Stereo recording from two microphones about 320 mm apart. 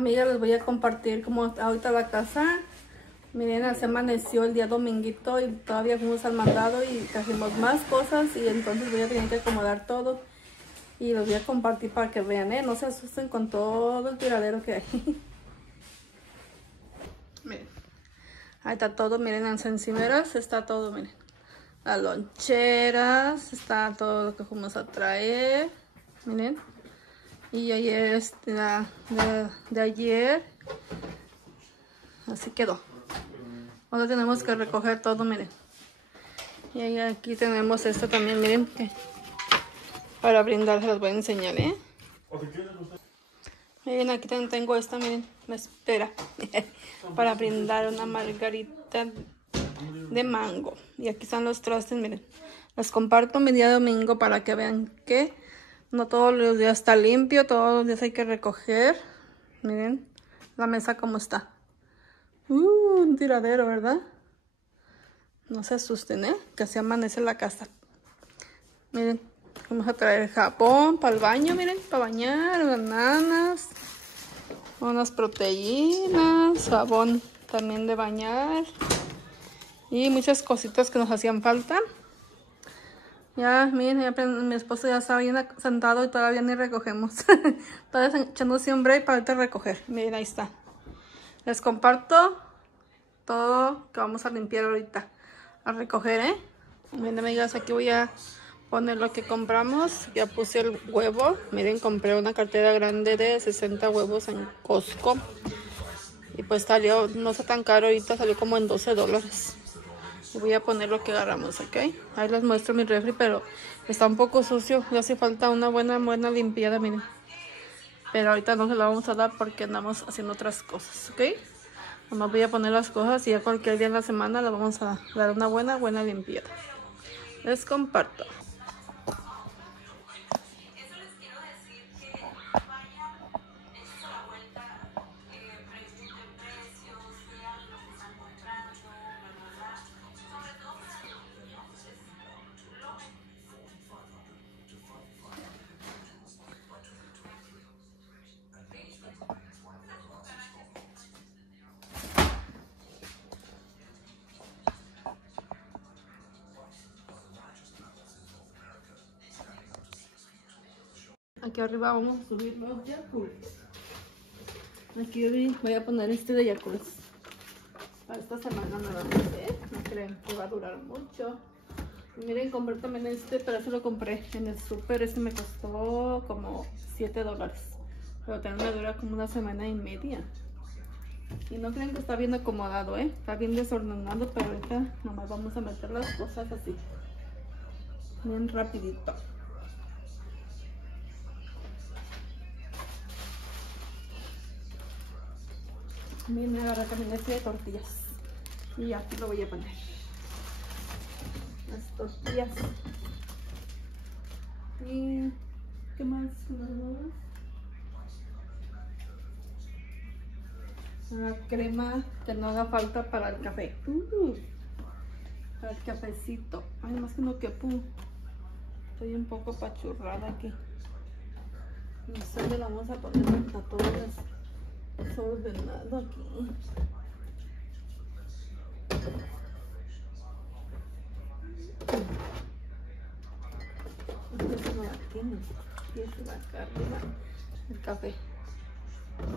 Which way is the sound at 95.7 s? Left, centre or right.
Centre.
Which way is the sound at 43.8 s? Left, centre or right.
Centre.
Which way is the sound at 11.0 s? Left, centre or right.
Centre.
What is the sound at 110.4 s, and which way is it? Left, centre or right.
Speech, centre.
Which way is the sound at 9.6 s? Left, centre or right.
Centre.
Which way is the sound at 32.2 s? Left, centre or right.
Centre.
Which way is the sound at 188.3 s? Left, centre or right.
Centre.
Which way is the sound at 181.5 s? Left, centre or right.
Centre.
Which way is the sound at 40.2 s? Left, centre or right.
Centre.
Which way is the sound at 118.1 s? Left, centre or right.
Centre.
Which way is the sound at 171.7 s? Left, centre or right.
Centre.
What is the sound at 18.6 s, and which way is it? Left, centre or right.
A woman's voice, centre.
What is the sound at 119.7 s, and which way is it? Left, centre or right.
Speech, centre.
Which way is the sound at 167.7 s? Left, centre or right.
Centre.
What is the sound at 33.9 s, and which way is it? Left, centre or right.
Speech, centre.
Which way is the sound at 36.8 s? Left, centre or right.
Centre.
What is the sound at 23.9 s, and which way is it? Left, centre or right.
Speech, centre.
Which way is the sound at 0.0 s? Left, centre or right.
Centre.